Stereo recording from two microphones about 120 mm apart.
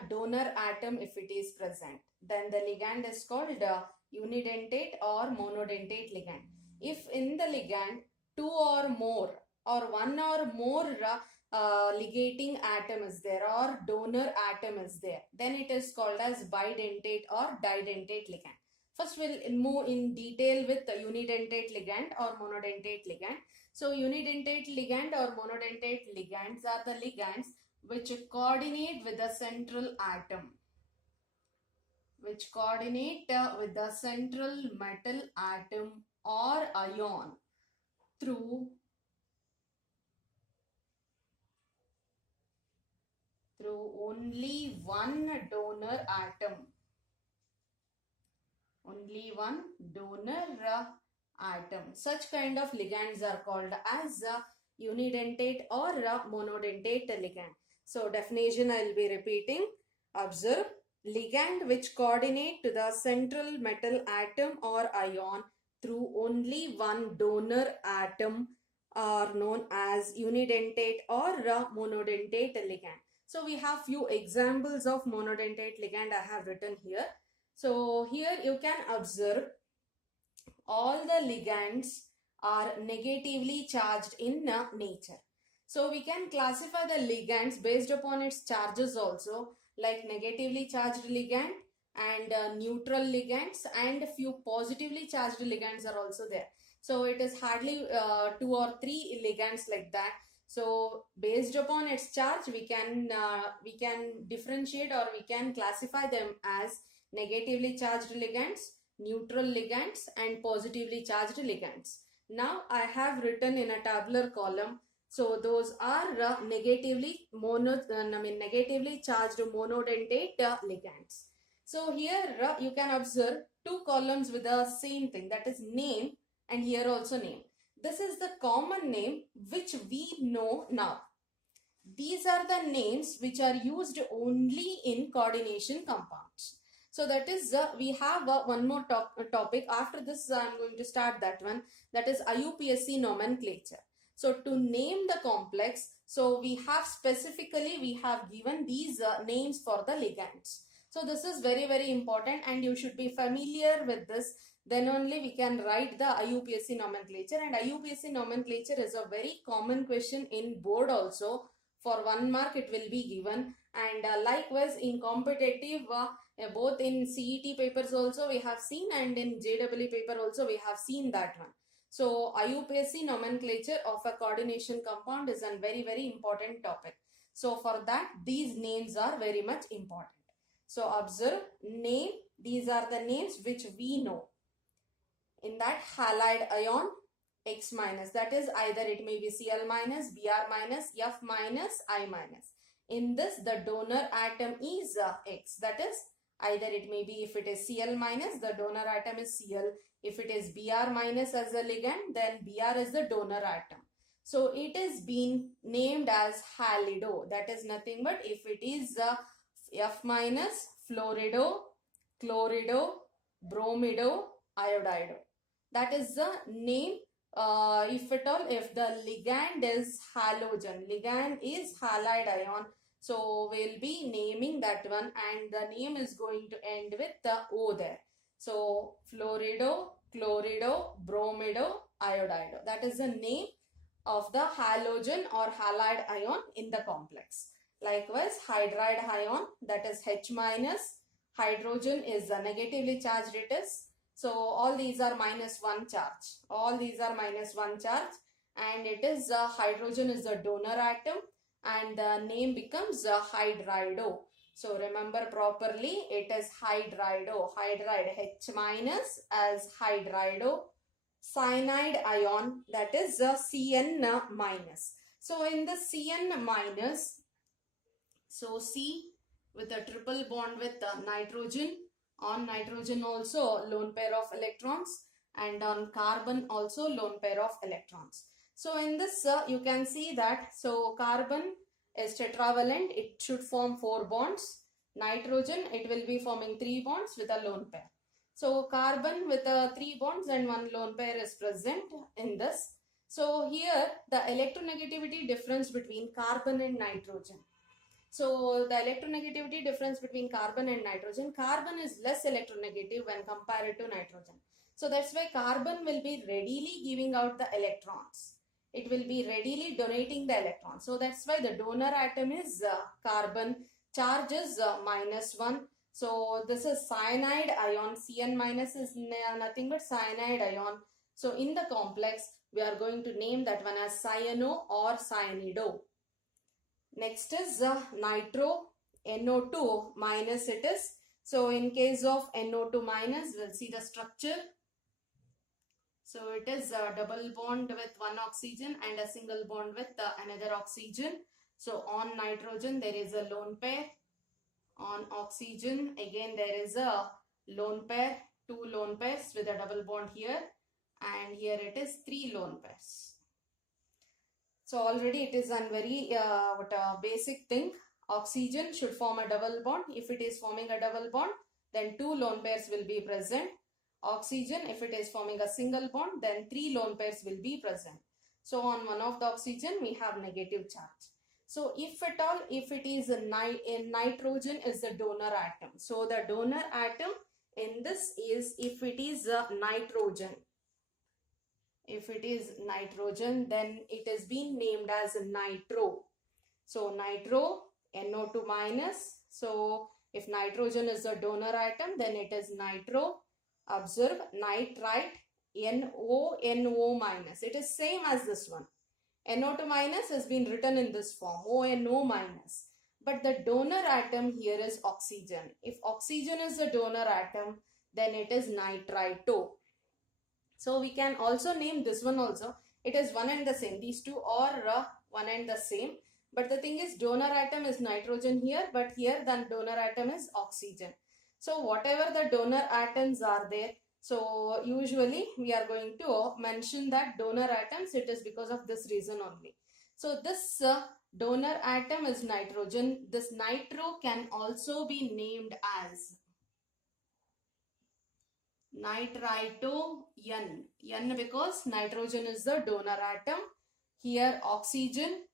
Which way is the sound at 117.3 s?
35° left (ahead or behind).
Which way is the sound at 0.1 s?
40° left (ahead or behind).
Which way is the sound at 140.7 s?
30° left (ahead or behind).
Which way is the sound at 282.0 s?
30° left (ahead or behind).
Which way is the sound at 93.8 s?
35° left (ahead or behind).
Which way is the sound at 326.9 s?
30° left (ahead or behind).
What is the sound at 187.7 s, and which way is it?
A woman's voice, 35° left (ahead or behind).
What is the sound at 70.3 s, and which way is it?
A woman's voice, 25° left (ahead or behind).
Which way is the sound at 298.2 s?
35° left (ahead or behind).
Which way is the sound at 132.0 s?
35° left (ahead or behind).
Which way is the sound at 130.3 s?
35° left (ahead or behind).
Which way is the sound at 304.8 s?
35° left (ahead or behind).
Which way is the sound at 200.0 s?
35° left (ahead or behind).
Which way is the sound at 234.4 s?
35° left (ahead or behind).